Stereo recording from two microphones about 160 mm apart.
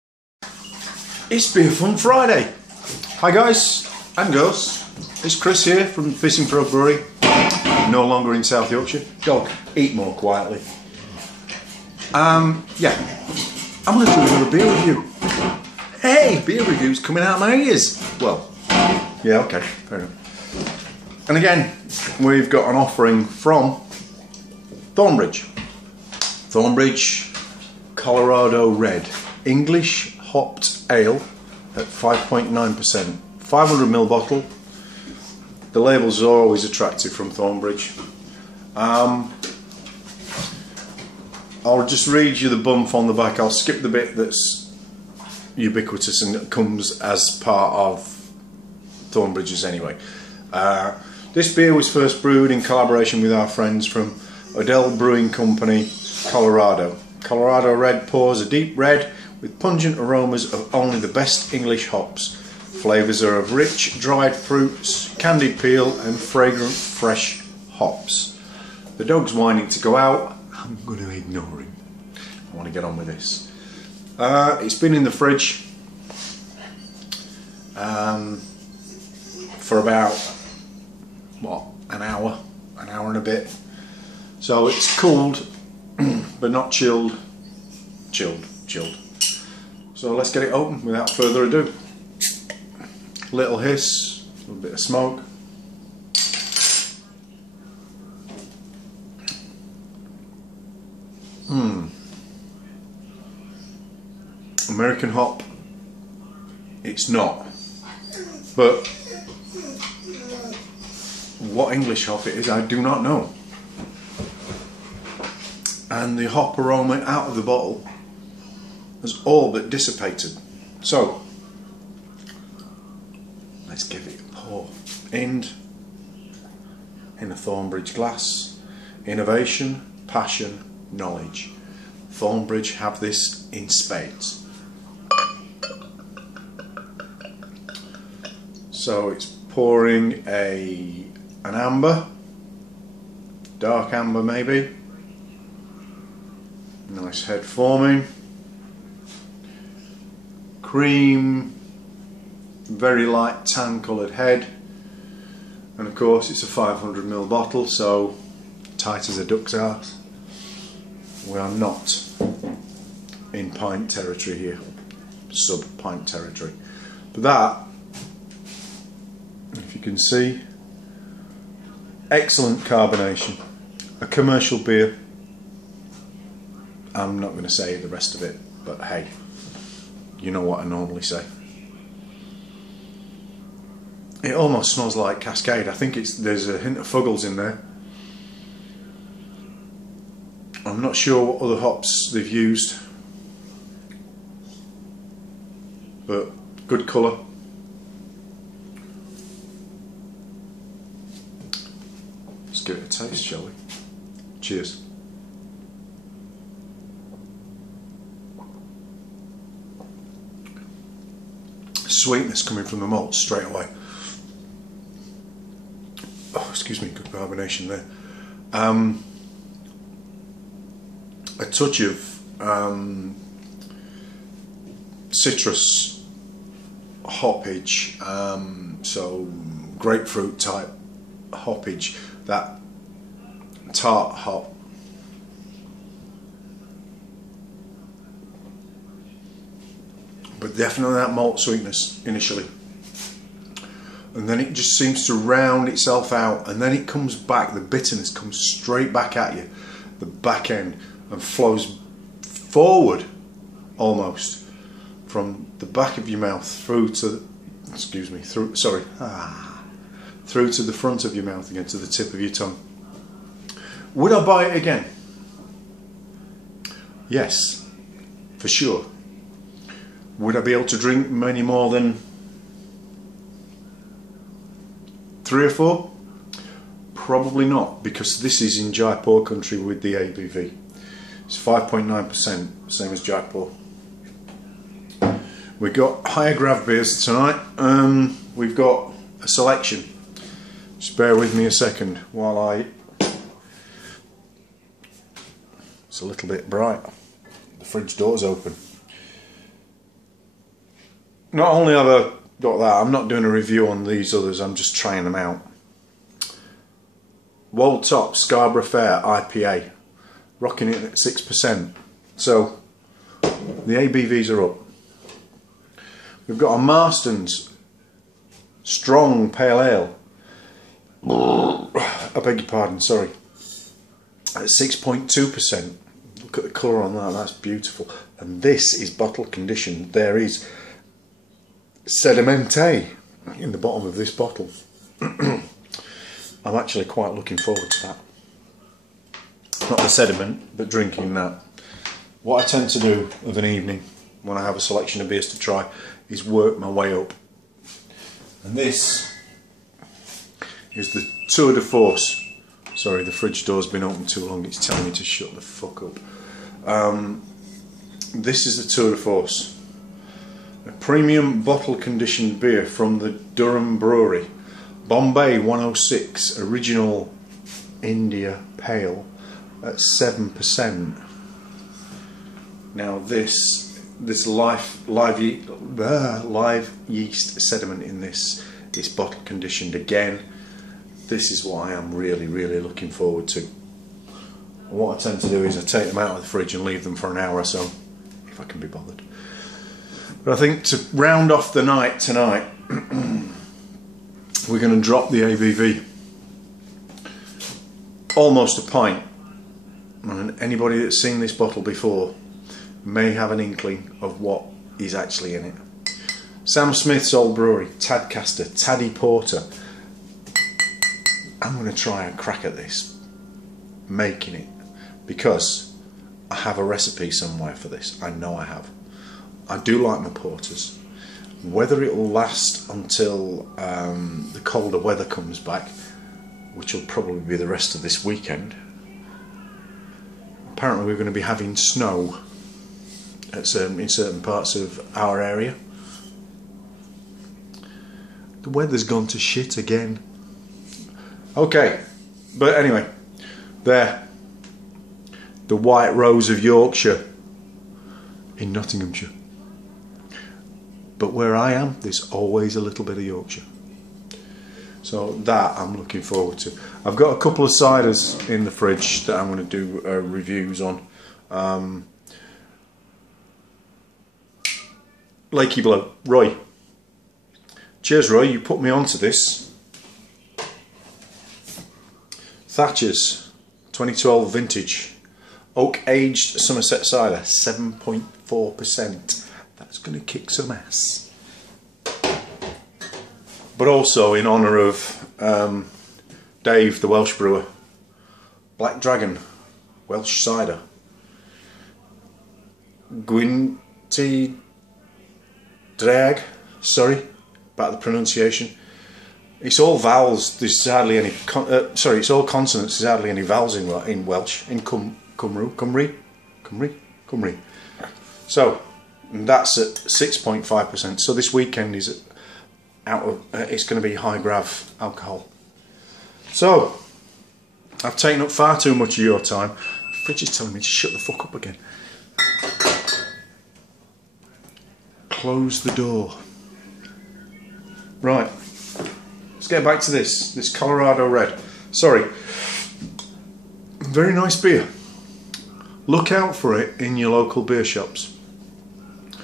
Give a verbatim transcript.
It's Beer Fun Friday. Hi guys and girls, it's Chris here from Fishing Pro Brewery, no longer in South Yorkshire. Dog, eat more quietly. Um, yeah, I'm going to do another beer review. Hey, beer review's coming out of my ears. Well, yeah, okay, fair enough. And again, we've got an offering from Thornbridge. Thornbridge Colorado Red English hopped ale at five point nine percent, five hundred milliliter bottle. The labels are always attractive from Thornbridge. Um, I'll just read you the bump on the back. I'll skip the bit that's ubiquitous and comes as part of Thornbridge's anyway. Uh, this beer was first brewed in collaboration with our friends from Odell Brewing Company, Colorado. Colorado Red pours a deep red with pungent aromas of only the best English hops. Flavours are of rich dried fruits, candied peel and fragrant fresh hops. The dog's whining to go out. I'm going to ignore him. I want to get on with this. Uh, it's been in the fridge um, for about, what, an hour, an hour and a bit. So it's cooled, but not chilled. Chilled, chilled. So let's get it open without further ado. Little hiss, a little bit of smoke. Hmm. American hop. It's not. But what English hop it is, I do not know. And the hop aroma out of the bottle has all but dissipated. So let's give it a pour. In, in a Thornbridge glass. Innovation, passion, knowledge. Thornbridge have this in spades. So it's pouring a an amber, dark amber maybe. Nice head forming. Cream, very light tan coloured head, and of course it's a five hundred milliliter bottle, so tight as a duck's arse. We are not in pint territory here, sub pint territory. But that, if you can see, excellent carbonation, a commercial beer. I'm not going to say the rest of it, but hey, you know what I normally say. It almost smells like Cascade. I think it's there's a hint of Fuggles in there. I'm not sure what other hops they've used, but good colour. Let's give it a taste, shall we? Cheers. Sweetness coming from the malt straight away. Oh, excuse me, good carbonation there. Um, a touch of um, citrus hoppage, um, so grapefruit type hoppage, that tart hop. But definitely that malt sweetness initially, and then it just seems to round itself out, and then it comes back, the bitterness comes straight back at you, the back end, and flows forward almost from the back of your mouth through to, excuse me, through, sorry, ah, through to the front of your mouth again, to the tip of your tongue. Would I buy it again? Yes, for sure. Would I be able to drink many more than Three or four? Probably not, because this is in Jaipur country with the A B V. It's five point nine percent, same as Jaipur. We've got higher grav beers tonight. Um, we've got a selection. Just bear with me a second while I... It's a little bit bright. The fridge door's open. Not only have I got that, I'm not doing a review on these others, I'm just trying them out. Wold Top Scarborough Fair I P A, rocking it at six percent. So the A B Vs are up. We've got a Marston's Strong Pale Ale. I beg your pardon, sorry. At six point two percent. Look at the colour on that, that's beautiful. And this is bottle conditioned. There is Sedimente in the bottom of this bottle. I'm actually quite looking forward to that. Not the sediment, but drinking that. What I tend to do of an evening when I have a selection of beers to try is work my way up. And this is the Tour de Force. Sorry, the fridge door's been open too long, it's telling me to shut the fuck up. Um, this is the Tour de Force. A premium bottle conditioned beer from the Durham Brewery. Bombay one oh six Original India Pale at seven percent. Now this this live live ye uh, live yeast sediment in this is bottle conditioned again. This is what I am really really looking forward to. And what I tend to do is I take them out of the fridge and leave them for an hour or so, if I can be bothered. But I think to round off the night tonight, we're going to drop the A B V almost a pint. And anybody that's seen this bottle before may have an inkling of what is actually in it. Sam Smith's Old Brewery, Tadcaster, Taddy Porter. I'm going to try and crack at this, making it, because I have a recipe somewhere for this. I know I have. I do like my porters. Whether it will last until um, the colder weather comes back, which will probably be the rest of this weekend. Apparently we're going to be having snow at certain, in certain parts of our area. The weather's gone to shit again. Okay, but anyway, there. The White Rose of Yorkshire in Nottinghamshire. But where I am, there's always a little bit of Yorkshire. So that I'm looking forward to. I've got a couple of ciders in the fridge that I'm going to do uh, reviews on. Um, Lakey Blow, Roy. Cheers Roy, you put me onto this. Thatcher's twenty twelve vintage. Oak aged Somerset cider, seven point four percent. That's going to kick some ass. But also in honour of um, Dave, the Welsh brewer, Black Dragon, Welsh cider. Gwynti Drag, sorry about the pronunciation. It's all vowels. There's hardly any. Con uh, sorry, it's all consonants. There's hardly any vowels in in Welsh. In Cum Cymru, Cymru, Cymru, Cymru. So that's at six point five percent. So this weekend is at, out of. Uh, it's going to be high grav alcohol. So I've taken up far too much of your time. The fridge is telling me to shut the fuck up again. Close the door. Right. Let's get back to this. This Colorado Red. Sorry. Very nice beer. Look out for it in your local beer shops.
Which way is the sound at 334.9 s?
15° left (ahead or behind).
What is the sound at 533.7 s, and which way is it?
Speech, centre (ahead or behind).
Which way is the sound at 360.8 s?
Centre (ahead or behind).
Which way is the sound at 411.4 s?
10° left (ahead or behind).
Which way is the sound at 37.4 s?
10° left (ahead or behind).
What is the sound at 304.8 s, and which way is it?
Speech, centre (ahead or behind).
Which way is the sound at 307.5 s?
10° left (ahead or behind).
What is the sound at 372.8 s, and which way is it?
Speech, 10° left (ahead or behind).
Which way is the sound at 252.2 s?
5° right (ahead or behind).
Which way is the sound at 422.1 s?
Centre (ahead or behind).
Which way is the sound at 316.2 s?
15° left (ahead or behind).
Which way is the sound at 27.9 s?
10° left (ahead or behind).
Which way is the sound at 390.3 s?
5° left (ahead or behind).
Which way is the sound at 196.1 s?
5° left (ahead or behind).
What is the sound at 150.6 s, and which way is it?
Speech, 5° left (ahead or behind).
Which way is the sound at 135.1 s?
10° left (ahead or behind).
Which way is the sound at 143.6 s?
5° left (ahead or behind).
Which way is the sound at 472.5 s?
5° left (ahead or behind).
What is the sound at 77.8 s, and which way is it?
Speech, centre (ahead or behind).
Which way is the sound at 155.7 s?
10° left (ahead or behind).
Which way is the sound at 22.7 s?
10° left (ahead or behind).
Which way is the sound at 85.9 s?
5° right (ahead or behind).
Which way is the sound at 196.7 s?
10° left (ahead or behind).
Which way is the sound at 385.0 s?
15° right (ahead or behind).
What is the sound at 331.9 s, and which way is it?
Speech, 5° left (ahead or behind).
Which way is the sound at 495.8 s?
5° left (ahead or behind).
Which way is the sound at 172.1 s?
10° left (ahead or behind).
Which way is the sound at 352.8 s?
5° right (ahead or behind).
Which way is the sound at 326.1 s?
10° left (ahead or behind).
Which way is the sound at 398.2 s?
Centre (ahead or behind).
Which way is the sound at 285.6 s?
5° right (ahead or behind).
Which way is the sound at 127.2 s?
10° right (ahead or behind).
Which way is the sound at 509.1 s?
Centre (ahead or behind).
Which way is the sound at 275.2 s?
Centre (ahead or behind).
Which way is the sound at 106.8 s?
Centre (ahead or behind).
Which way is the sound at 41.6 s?
20° left (ahead or behind).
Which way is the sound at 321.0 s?
10° left (ahead or behind).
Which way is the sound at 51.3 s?
10° left (ahead or behind).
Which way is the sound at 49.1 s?
Centre (ahead or behind).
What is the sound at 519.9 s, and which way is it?
Speech, centre (ahead or behind).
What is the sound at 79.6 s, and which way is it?
Speech, centre (ahead or behind).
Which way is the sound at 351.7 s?
10° left (ahead or behind).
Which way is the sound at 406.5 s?
5° left (ahead or behind).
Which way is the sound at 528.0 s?
5° left (ahead or behind).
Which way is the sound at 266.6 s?
5° right (ahead or behind).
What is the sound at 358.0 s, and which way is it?
Speech, 5° left (ahead or behind).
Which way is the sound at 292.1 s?
20° left (ahead or behind).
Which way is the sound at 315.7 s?
Centre (ahead or behind).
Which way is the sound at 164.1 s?
15° left (ahead or behind).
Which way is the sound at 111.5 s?
5° left (ahead or behind).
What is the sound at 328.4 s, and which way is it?
Speech, 5° left (ahead or behind).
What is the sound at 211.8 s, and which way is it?
Speech, centre (ahead or behind).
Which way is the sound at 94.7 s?
10° left (ahead or behind).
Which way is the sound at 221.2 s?
5° right (ahead or behind).